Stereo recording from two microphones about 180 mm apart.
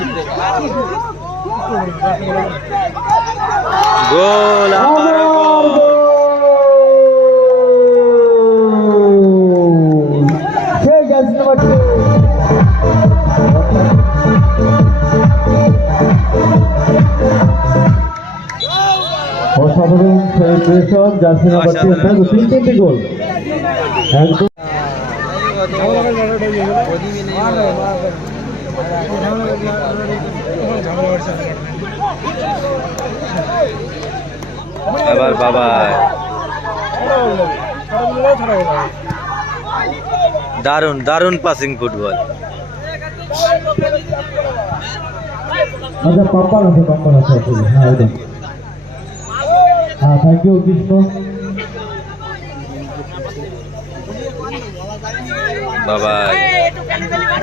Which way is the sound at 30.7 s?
30° left (ahead or behind).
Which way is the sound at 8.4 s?
35° left (ahead or behind).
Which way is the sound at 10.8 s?
40° left (ahead or behind).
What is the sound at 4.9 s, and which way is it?
Music, centre (ahead or behind).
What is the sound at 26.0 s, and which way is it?
A man's voice, 40° left (ahead or behind).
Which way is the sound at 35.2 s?
5° right (ahead or behind).